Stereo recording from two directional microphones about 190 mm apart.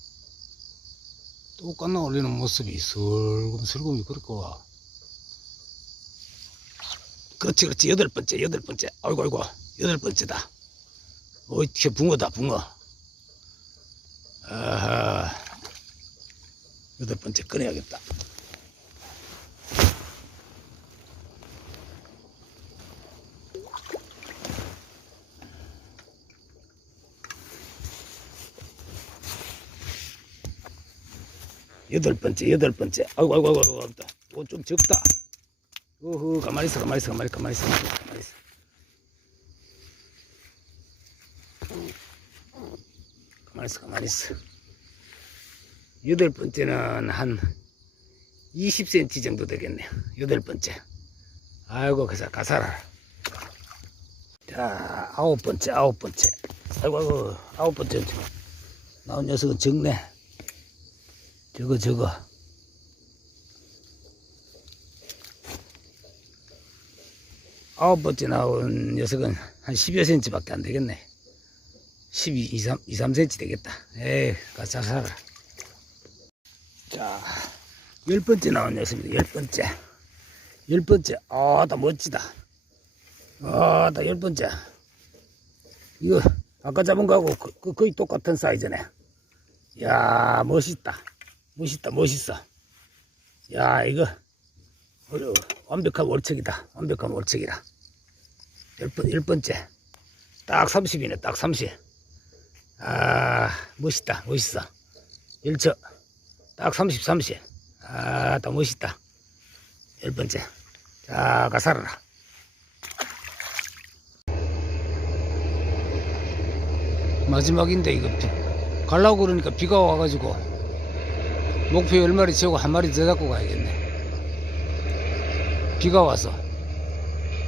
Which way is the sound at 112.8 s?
10° right (ahead or behind).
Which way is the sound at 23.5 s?
40° left (ahead or behind).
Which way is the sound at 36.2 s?
Centre (ahead or behind).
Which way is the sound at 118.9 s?
Centre (ahead or behind).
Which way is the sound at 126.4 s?
50° left (ahead or behind).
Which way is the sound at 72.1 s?
Centre (ahead or behind).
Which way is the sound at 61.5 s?
5° right (ahead or behind).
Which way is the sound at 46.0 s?
10° right (ahead or behind).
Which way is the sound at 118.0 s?
50° left (ahead or behind).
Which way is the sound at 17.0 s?
5° left (ahead or behind).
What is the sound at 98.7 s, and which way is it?
Speech, 15° right (ahead or behind).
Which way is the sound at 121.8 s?
Centre (ahead or behind).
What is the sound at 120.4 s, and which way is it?
Vehicle, 50° left (ahead or behind).